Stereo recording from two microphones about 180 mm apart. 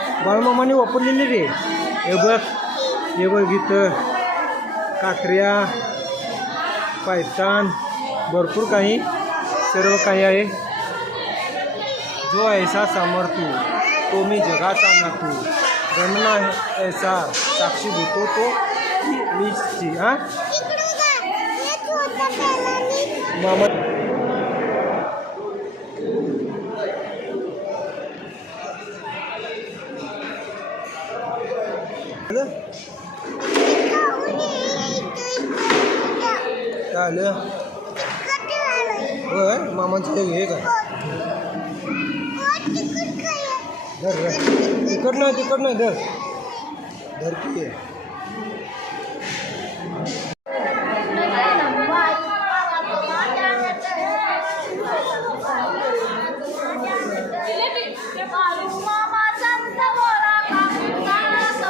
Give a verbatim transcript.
बाळूमामाने वापरलेली रे. हे बघ हे बघ इथं काकऱ्या पायतान भरपूर काही सर्व काही आहे. जो ऐसा समर्थू तो मी जगाचा नातू गणना ऐसा साक्षी होतो तो मीची. हां मामा आलं होय मामाचं हे का धर तिकड नाही तिकड नाही धर धर की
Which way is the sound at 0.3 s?
10° left (ahead or behind).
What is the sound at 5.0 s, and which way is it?
Speech, 10° left (ahead or behind).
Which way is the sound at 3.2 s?
10° left (ahead or behind).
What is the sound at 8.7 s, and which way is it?
Speech, 10° left (ahead or behind).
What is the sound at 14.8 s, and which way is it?
A child's voice, 40° left (ahead or behind).